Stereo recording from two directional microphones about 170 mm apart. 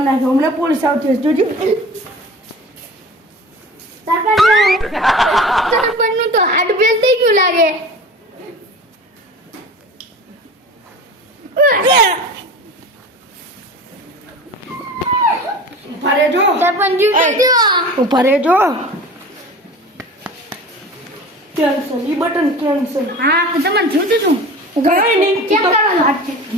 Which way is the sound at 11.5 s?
60° right (ahead or behind).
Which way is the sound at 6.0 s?
50° right (ahead or behind).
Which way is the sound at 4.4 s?
Centre (ahead or behind).